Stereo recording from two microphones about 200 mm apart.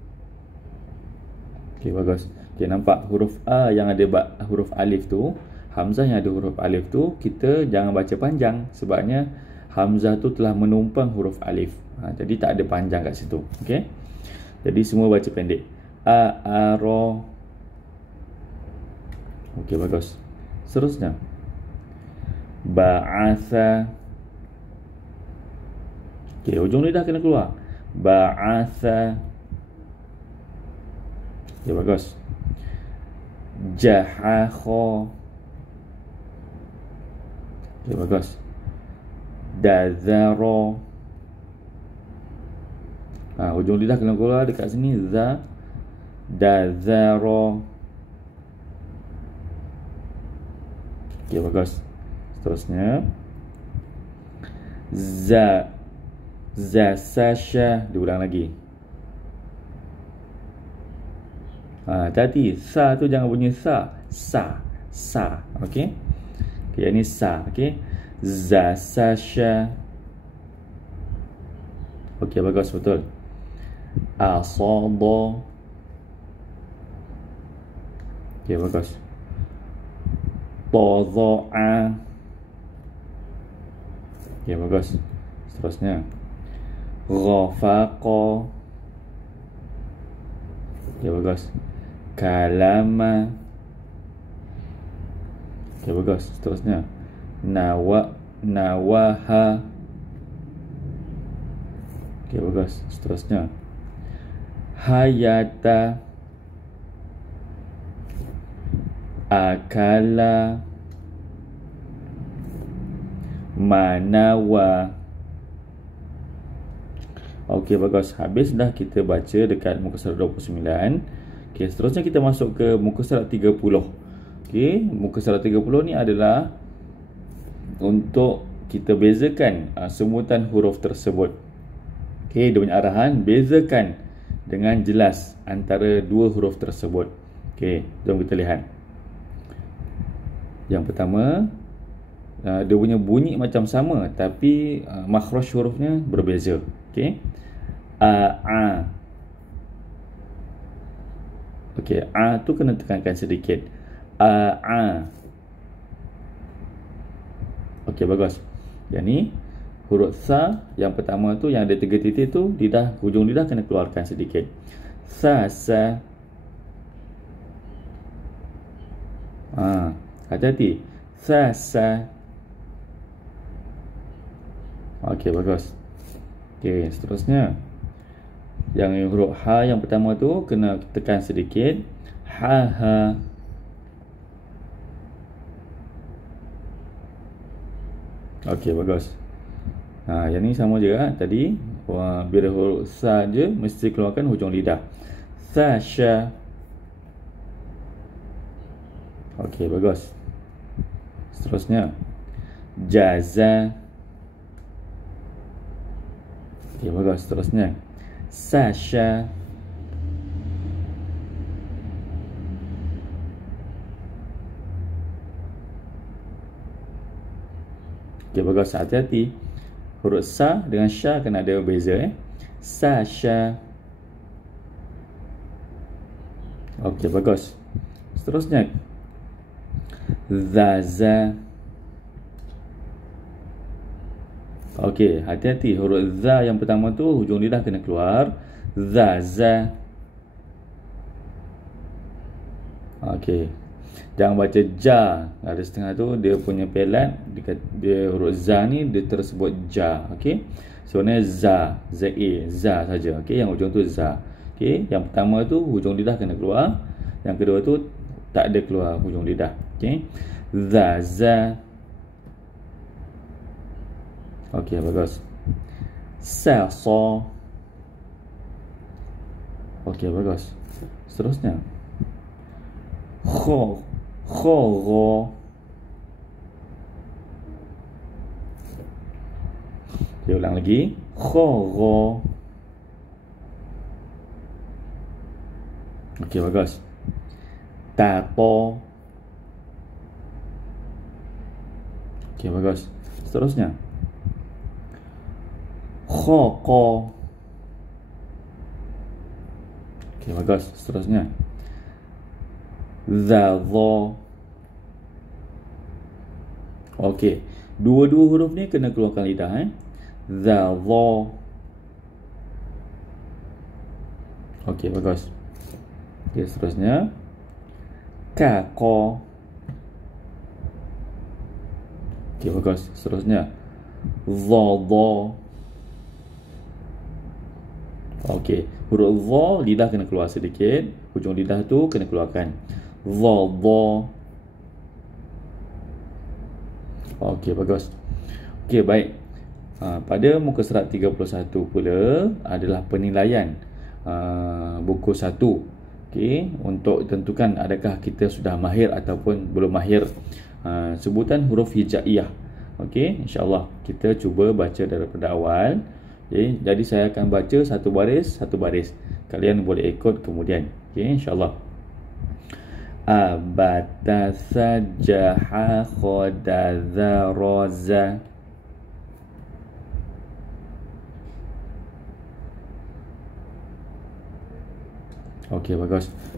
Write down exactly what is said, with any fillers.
Okey, bagus. Okey, nampak huruf A yang ada huruf alif tu, hamzah yang ada huruf alif tu, kita jangan baca panjang sebabnya hamzah tu telah menumpang huruf alif. Ha, jadi tak ada panjang kat situ. Okey. Jadi semua baca pendek. A, A, ro. Okey, bagus. Seterusnya. Ba'atha. Okey, hujung lidah kena keluar. Ba'atha. Okey, bagus. Jahakho. Okey, bagus. Dazaro. Ha, hujung lidah kena keluar dekat sini. Za. Dazaro. Okey, bagus. Seterusnya. Za. Zasasha. Diulang lagi. Ha, hati-hati. Sa tu jangan bunyi sa. Sa. Sa. Okey. Okey, ini sa. Okey. Zasasha. Okey, bagus, betul. Asada. Okey, bagus. Tadha'a. Okey, bagus. Seterusnya. Ghafaqa. Okey, bagus. Kalama. Okey, bagus. Seterusnya. Nawa. Nawaha. Okey, bagus. Seterusnya. Hayata. Akala. Manawa. Okey, bagus. Habis dah kita baca dekat muka surat dua puluh sembilan. Okey, seterusnya kita masuk ke muka surat tiga puluh. Okey, muka surat tiga puluh ni adalah untuk kita bezakan uh, sebutan huruf tersebut. Okey, dia punya arahan bezakan dengan jelas antara dua huruf tersebut. Okey, jom kita lihat. Yang pertama, uh, dia punya bunyi macam sama tapi uh, makhraj hurufnya berbeza. Okey. A, a. Okey, a tu kena tekankan sedikit. A, a. Okey, bagus. Yang ni huruf sa yang pertama tu yang ada tiga titik tu, lidah, hujung lidah kena keluarkan sedikit. Sa, sa. Ha, hati-hati. Sa, sa. Okey, bagus. Okey, seterusnya. Yang huruf ha yang pertama tu kena tekan sedikit. Ha, ha. Okey, bagus. Ha, yang ni sama je ha? Tadi wah, bila huruf sa je mesti keluarkan hujung lidah. Sa, sya. Okey, bagus. Seterusnya. Jaza. Oke, bagus. Seterusnya Sasha. Oke, bagus. Hati-hati. Huruf sa dengan sya kena ada beza eh. Sasha. Oke, bagus. Seterusnya Zaza. Okey, hati-hati huruf za yang pertama tu hujung lidah kena keluar. Zaza. Okey. Jangan baca ja. Ada setengah tu dia punya pelat, dia, dia huruf za ni dia tersebut ja. Okey. Sebenarnya za, za za saja. Okey, yang hujung tu za. Okey, yang pertama tu hujung lidah kena keluar. Yang kedua tu tak ada keluar hujung lidah. Okey. Zaza. Okey, bagus. Sasa. Okey, bagus. Seterusnya Kho, khoro. Dia ulang lagi. Khoro. Okey, bagus. Tato. Okey, bagus. Seterusnya Khoko. Okey, bagus. Seterusnya Zazo. Okey, dua-dua huruf ni kena keluarkan lidah eh. Zazo. Okey, bagus. Okey, seterusnya Kako. Okey, bagus. Seterusnya Zodo. Okey, huruf zo lidah kena keluar sedikit, hujung lidah tu kena keluarkan. Zodo. Okey, bagus. Okey, baik. Ha, pada muka surat tiga puluh satu pula adalah penilaian uh, buku satu. Okey, untuk tentukan adakah kita sudah mahir ataupun belum mahir uh, sebutan huruf hijaiyah. Okey, insya-Allah kita cuba baca daripada awal. Okay, jadi saya akan baca satu baris satu baris. Kalian boleh ikut kemudian. Okey, insya-Allah. Abata sajaha khadaza raza. Okey, bagus.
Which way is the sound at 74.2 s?
10° right (ahead or behind).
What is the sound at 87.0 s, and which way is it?
Speech, 5° right (ahead or behind).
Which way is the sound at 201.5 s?
10° right (ahead or behind).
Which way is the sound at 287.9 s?
10° right (ahead or behind).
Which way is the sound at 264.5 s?
10° right (ahead or behind).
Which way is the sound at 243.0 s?
10° right (ahead or behind).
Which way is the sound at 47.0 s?
10° right (ahead or behind).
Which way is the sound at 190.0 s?
10° right (ahead or behind).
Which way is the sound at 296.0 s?
10° right (ahead or behind).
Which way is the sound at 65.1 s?
10° right (ahead or behind).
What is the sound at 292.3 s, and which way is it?
Speech, 10° right (ahead or behind).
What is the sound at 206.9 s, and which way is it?
Speech, 10° right (ahead or behind).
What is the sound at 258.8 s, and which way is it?
Speech, 10° right (ahead or behind).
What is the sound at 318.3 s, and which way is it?
Speech, 10° right (ahead or behind).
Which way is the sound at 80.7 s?
15° right (ahead or behind).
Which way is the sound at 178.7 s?
5° right (ahead or behind).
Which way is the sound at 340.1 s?
10° right (ahead or behind).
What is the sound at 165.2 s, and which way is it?
Speech, 10° right (ahead or behind).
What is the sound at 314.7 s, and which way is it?
Speech, 10° right (ahead or behind).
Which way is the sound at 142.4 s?
10° right (ahead or behind).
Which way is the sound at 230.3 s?
10° right (ahead or behind).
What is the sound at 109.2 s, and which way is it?
Speech, 10° right (ahead or behind).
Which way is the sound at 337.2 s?
10° right (ahead or behind).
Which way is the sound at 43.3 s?
15° right (ahead or behind).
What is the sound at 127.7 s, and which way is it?
Speech, 10° right (ahead or behind).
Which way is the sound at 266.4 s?
15° right (ahead or behind).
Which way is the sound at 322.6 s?
10° right (ahead or behind).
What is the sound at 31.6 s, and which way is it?
Speech, 10° right (ahead or behind).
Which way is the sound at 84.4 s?
10° right (ahead or behind).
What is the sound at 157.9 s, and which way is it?
Speech, 10° right (ahead or behind).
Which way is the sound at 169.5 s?
10° right (ahead or behind).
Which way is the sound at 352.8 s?
10° right (ahead or behind).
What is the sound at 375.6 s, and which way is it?
Speech, 10° right (ahead or behind).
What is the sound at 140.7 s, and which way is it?
Speech, 10° right (ahead or behind).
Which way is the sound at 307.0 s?
10° right (ahead or behind).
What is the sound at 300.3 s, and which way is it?
Speech, 10° right (ahead or behind).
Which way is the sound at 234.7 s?
10° right (ahead or behind).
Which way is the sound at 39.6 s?
10° right (ahead or behind).